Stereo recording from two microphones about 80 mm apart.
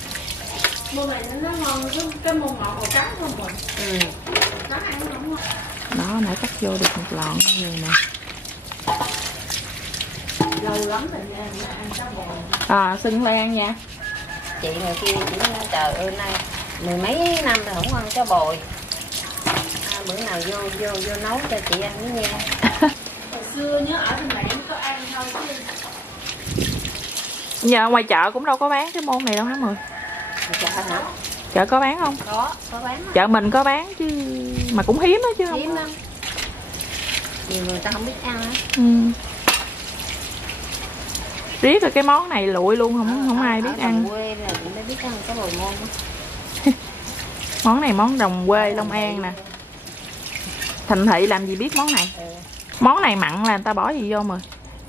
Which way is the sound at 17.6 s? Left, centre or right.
Centre.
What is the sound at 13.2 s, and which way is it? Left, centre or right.
Speech, left.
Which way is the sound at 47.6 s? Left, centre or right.
Left.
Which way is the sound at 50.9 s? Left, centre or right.
Left.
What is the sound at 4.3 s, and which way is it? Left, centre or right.
Sewing machine, left.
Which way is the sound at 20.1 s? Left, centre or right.
Centre.